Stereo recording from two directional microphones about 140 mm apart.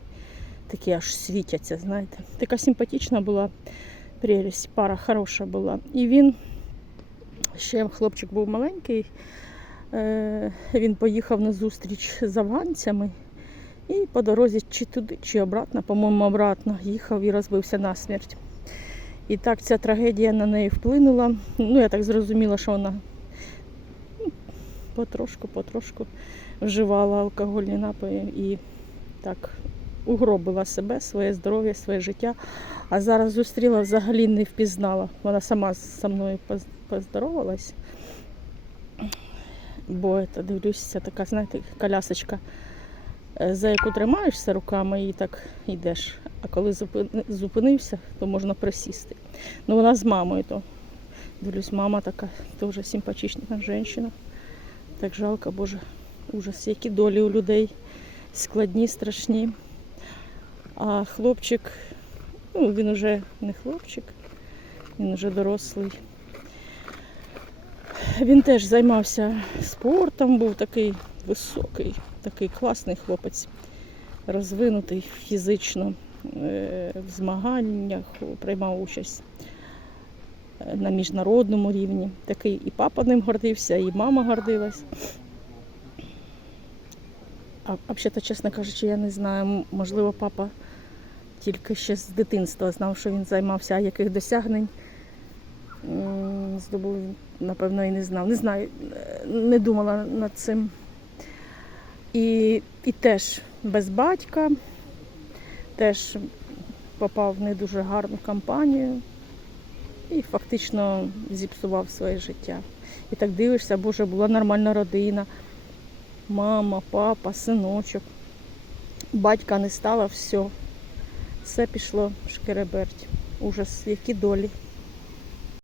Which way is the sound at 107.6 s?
15° right (ahead or behind).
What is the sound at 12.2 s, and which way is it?
Speech, 20° right (ahead or behind).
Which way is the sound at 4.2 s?
30° right (ahead or behind).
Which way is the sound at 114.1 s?
30° right (ahead or behind).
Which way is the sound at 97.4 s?
25° right (ahead or behind).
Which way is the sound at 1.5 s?
20° right (ahead or behind).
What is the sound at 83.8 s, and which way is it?
Speech, 35° right (ahead or behind).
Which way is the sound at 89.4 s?
40° right (ahead or behind).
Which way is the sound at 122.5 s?
20° right (ahead or behind).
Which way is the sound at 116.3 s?
35° right (ahead or behind).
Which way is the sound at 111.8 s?
40° right (ahead or behind).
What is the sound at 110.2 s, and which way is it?
Speech, 25° right (ahead or behind).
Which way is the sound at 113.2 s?
20° right (ahead or behind).